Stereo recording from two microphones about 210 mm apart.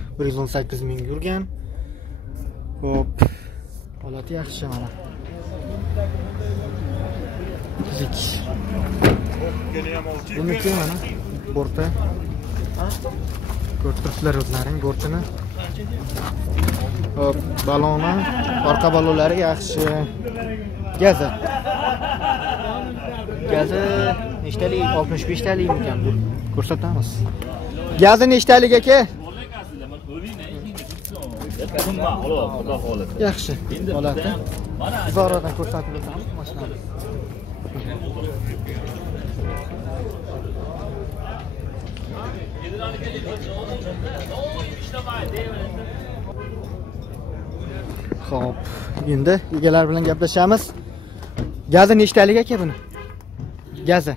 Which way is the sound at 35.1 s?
10° right (ahead or behind).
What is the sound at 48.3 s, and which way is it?
Speech, 10° right (ahead or behind).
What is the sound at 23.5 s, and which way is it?
Speech, centre (ahead or behind).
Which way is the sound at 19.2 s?
10° right (ahead or behind).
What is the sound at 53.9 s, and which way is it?
Speech, 5° right (ahead or behind).